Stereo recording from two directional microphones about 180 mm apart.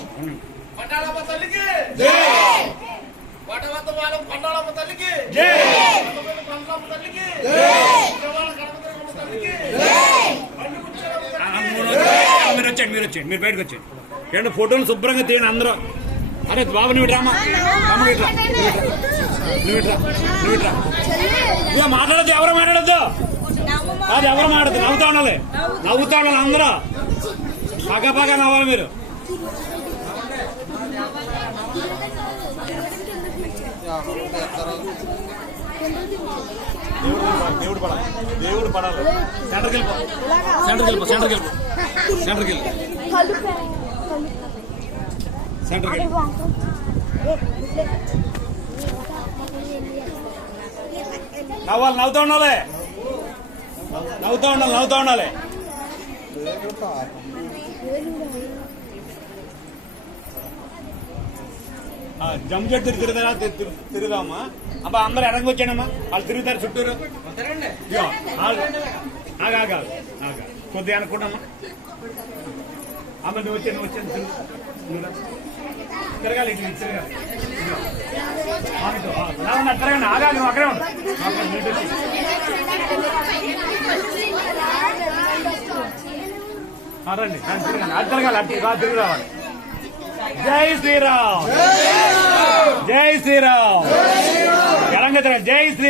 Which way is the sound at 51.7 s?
15° left (ahead or behind).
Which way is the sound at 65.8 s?
20° right (ahead or behind).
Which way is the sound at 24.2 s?
35° right (ahead or behind).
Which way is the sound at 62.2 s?
40° left (ahead or behind).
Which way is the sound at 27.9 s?
40° right (ahead or behind).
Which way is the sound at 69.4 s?
50° right (ahead or behind).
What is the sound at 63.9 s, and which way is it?
A man's voice, 10° left (ahead or behind).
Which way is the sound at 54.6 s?
10° right (ahead or behind).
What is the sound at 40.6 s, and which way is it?
Speech, 30° right (ahead or behind).